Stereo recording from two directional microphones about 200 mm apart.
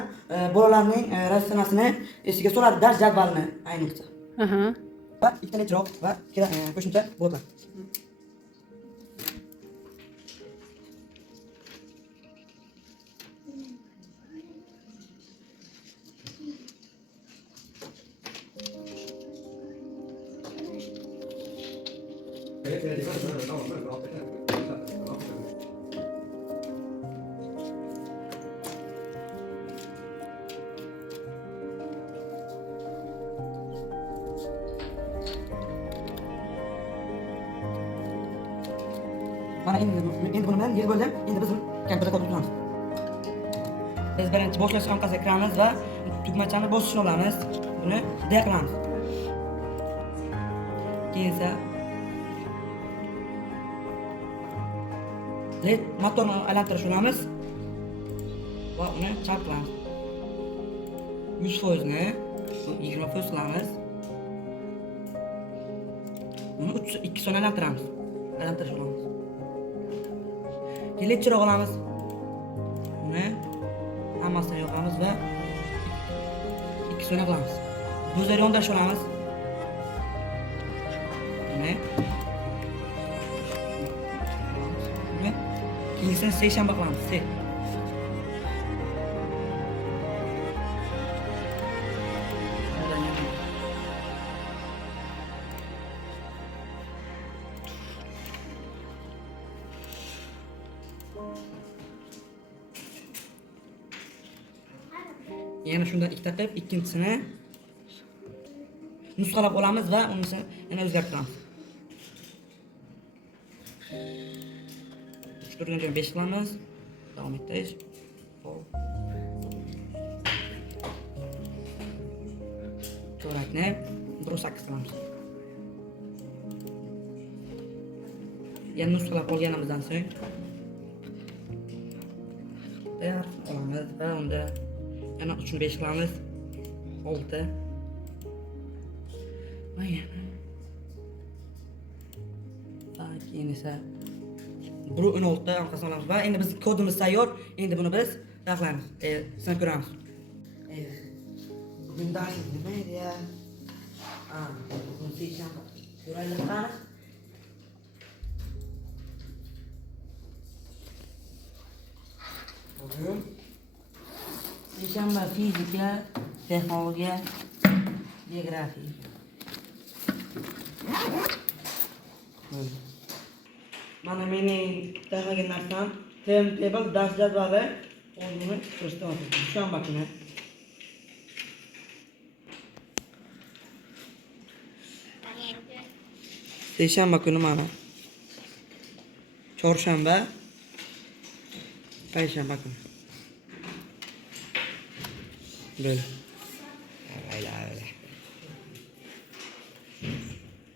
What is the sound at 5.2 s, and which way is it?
Speech, 35° right (ahead or behind).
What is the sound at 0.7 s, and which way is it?
A woman's voice, 10° left (ahead or behind).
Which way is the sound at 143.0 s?
45° right (ahead or behind).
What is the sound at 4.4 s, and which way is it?
Speech, 20° right (ahead or behind).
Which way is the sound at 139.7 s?
45° right (ahead or behind).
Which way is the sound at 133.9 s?
45° right (ahead or behind).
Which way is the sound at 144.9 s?
50° right (ahead or behind).